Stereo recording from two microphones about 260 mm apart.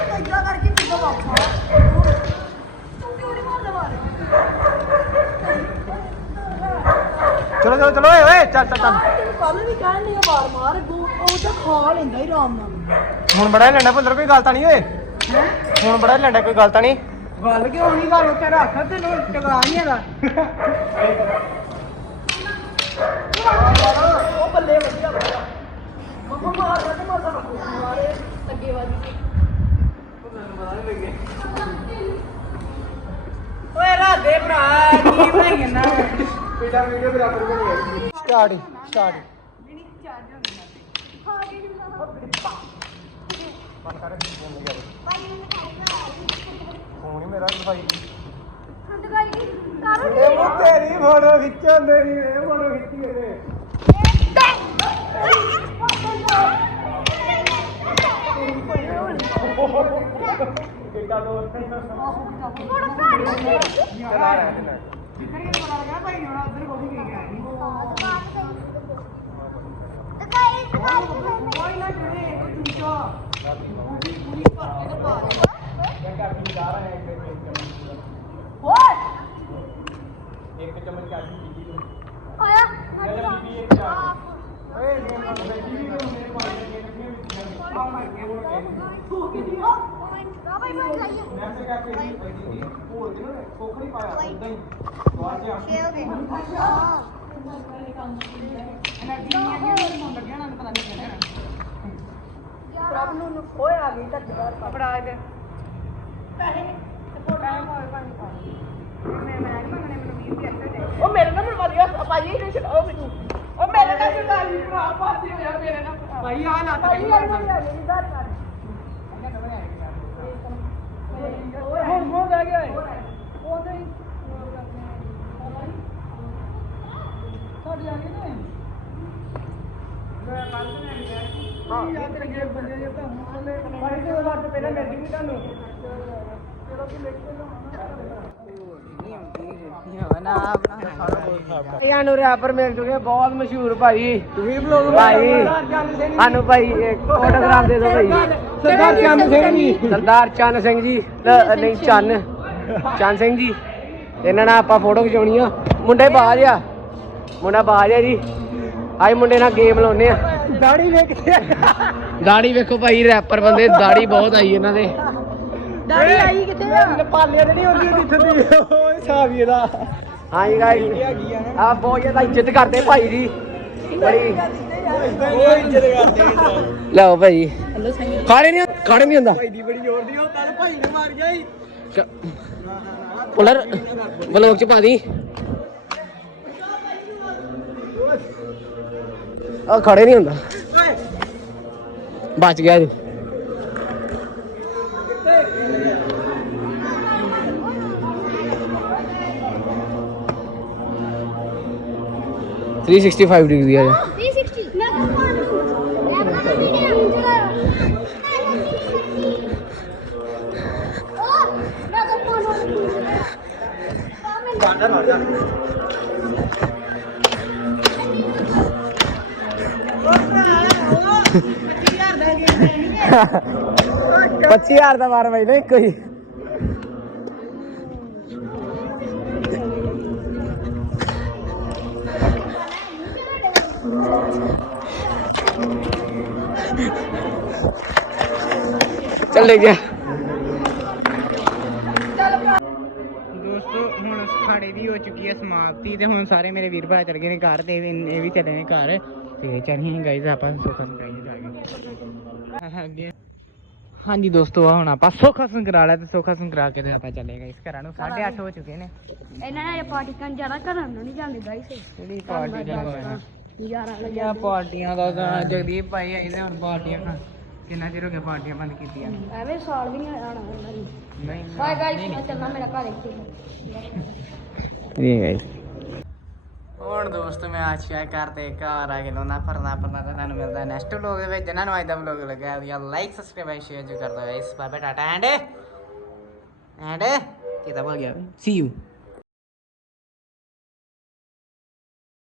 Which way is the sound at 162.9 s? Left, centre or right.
Centre.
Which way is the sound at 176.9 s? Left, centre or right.
Centre.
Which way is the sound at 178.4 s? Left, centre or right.
Centre.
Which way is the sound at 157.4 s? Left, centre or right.
Centre.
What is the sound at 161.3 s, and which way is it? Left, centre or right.
Speech, right.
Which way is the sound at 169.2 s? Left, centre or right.
Centre.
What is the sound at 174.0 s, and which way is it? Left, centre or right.
Speech, centre.